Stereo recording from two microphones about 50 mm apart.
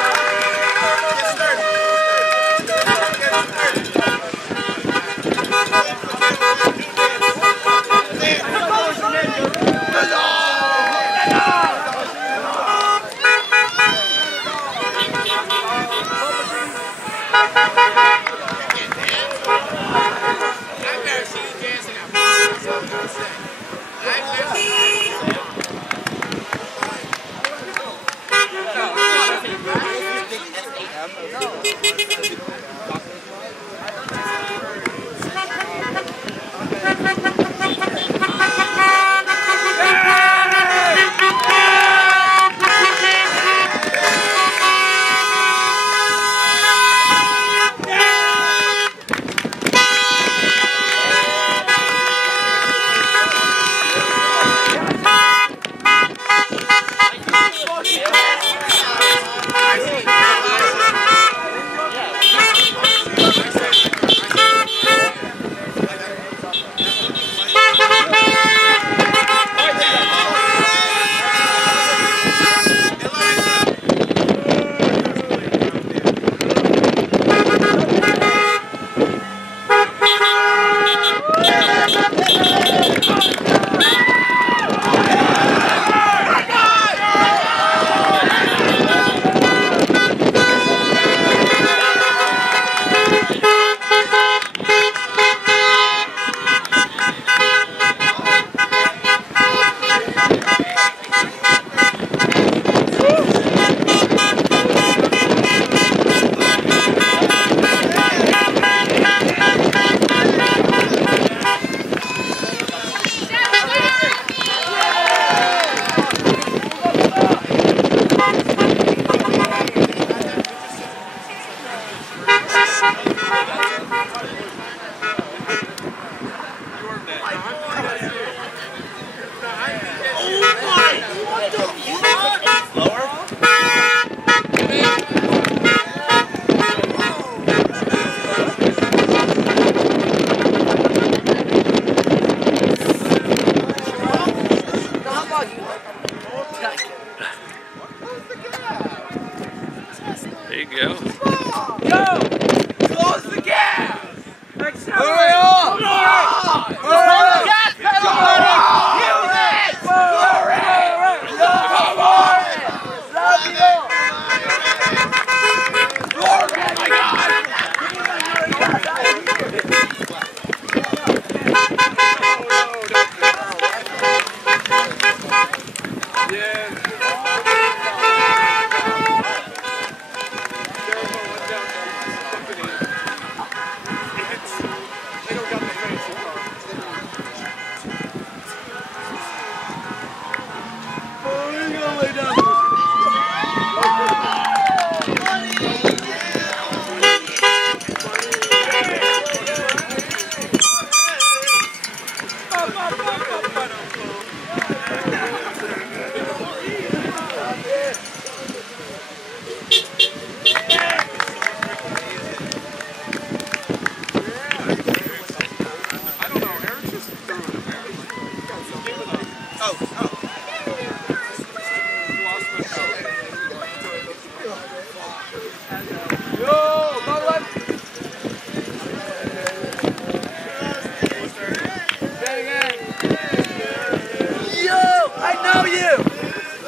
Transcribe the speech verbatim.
There you go. Go! Close the gap! Accelerate! Hurry up! Hurry! Hurry up! Gas pedal! Use it! Hurry! Come on! Rápido! Oh my God! Yeah.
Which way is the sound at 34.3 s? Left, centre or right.
Centre.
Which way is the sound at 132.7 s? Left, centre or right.
Left.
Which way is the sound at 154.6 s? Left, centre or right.
Centre.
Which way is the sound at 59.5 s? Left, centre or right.
Centre.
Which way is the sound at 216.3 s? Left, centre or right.
Centre.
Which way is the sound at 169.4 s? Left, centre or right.
Centre.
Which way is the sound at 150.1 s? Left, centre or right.
Centre.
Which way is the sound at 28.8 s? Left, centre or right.
Left.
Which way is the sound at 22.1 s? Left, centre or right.
Right.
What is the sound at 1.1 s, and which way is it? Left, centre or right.
Vehicle, centre.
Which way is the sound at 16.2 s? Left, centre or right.
Centre.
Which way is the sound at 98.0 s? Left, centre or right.
Centre.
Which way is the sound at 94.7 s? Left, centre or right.
Centre.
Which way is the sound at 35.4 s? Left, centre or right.
Centre.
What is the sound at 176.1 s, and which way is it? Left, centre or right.
Run, left.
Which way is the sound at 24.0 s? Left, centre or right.
Left.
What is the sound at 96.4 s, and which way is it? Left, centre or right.
Car alarm, centre.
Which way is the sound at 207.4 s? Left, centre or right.
Centre.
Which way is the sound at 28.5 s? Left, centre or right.
Centre.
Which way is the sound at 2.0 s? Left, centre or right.
Left.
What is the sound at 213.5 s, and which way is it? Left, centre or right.
Run, centre.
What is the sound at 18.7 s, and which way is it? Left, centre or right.
Run, left.